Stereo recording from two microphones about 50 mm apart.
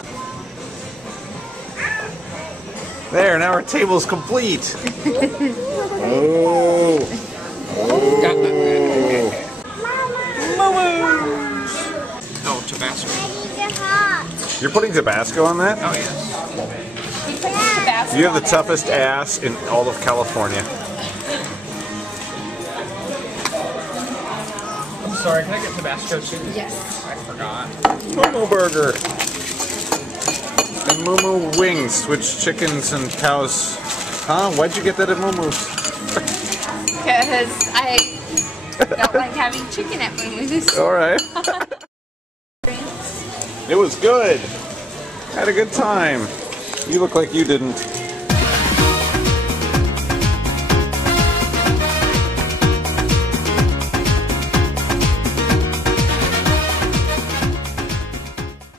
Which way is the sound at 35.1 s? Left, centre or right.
Centre.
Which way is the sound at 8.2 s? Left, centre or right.
Centre.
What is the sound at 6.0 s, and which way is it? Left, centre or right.
Dog, right.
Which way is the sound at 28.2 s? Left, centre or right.
Centre.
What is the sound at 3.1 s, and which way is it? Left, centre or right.
Speech, centre.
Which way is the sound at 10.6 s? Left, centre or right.
Centre.